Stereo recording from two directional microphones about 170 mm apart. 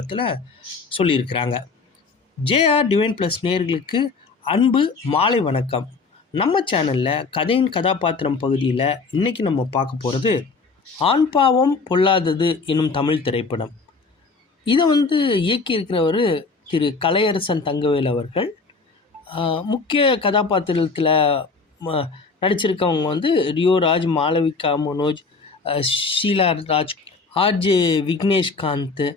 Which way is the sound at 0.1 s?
30° left (ahead or behind).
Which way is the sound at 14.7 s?
25° left (ahead or behind).